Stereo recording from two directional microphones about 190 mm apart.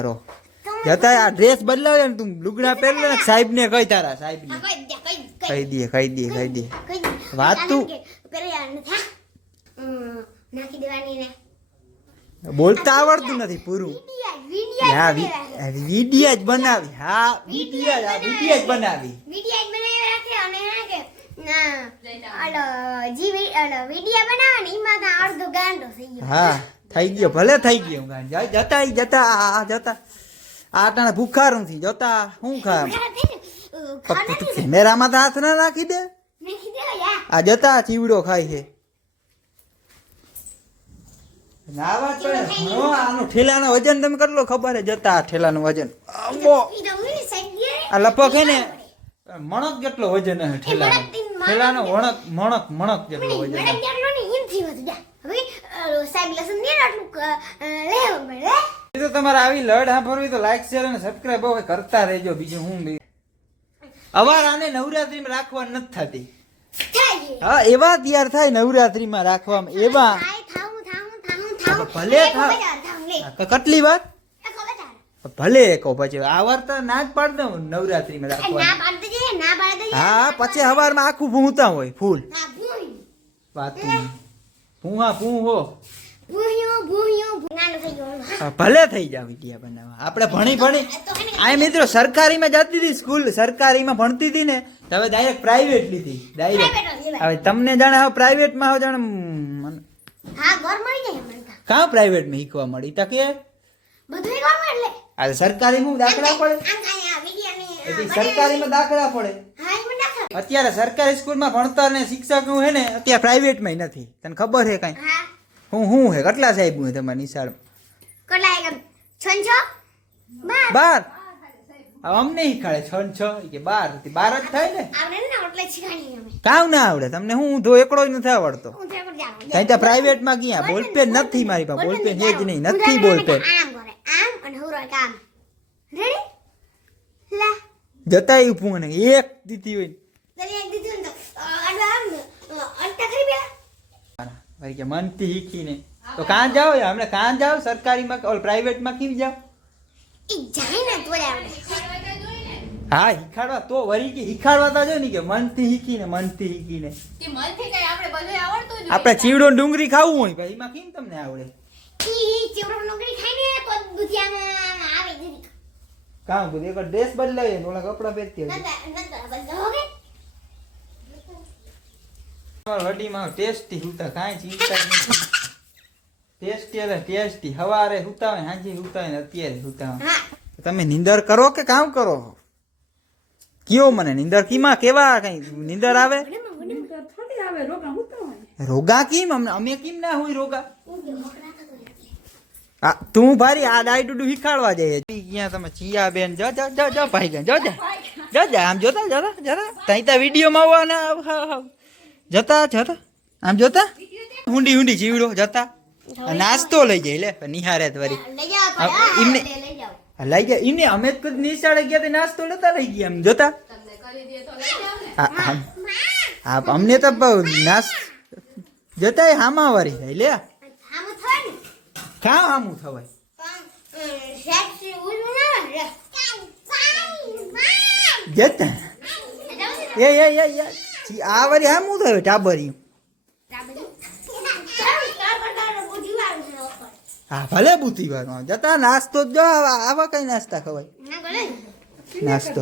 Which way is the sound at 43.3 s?
30° left (ahead or behind).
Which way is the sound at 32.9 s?
35° right (ahead or behind).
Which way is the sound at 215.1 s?
25° right (ahead or behind).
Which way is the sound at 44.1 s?
15° left (ahead or behind).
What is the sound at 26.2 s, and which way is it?
Speech, 25° left (ahead or behind).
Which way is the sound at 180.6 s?
35° left (ahead or behind).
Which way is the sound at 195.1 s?
5° left (ahead or behind).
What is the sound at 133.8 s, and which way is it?
Babbling, 15° right (ahead or behind).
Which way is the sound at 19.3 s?
50° right (ahead or behind).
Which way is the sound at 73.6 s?
20° left (ahead or behind).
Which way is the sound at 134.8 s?
Centre (ahead or behind).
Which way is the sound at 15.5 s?
20° left (ahead or behind).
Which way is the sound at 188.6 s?
15° left (ahead or behind).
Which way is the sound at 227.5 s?
15° left (ahead or behind).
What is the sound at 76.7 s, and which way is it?
Speech, 10° right (ahead or behind).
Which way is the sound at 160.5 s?
10° right (ahead or behind).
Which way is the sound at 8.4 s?
10° right (ahead or behind).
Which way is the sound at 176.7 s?
Centre (ahead or behind).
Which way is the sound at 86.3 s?
45° right (ahead or behind).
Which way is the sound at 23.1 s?
15° right (ahead or behind).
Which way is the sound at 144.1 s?
10° right (ahead or behind).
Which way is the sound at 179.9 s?
15° right (ahead or behind).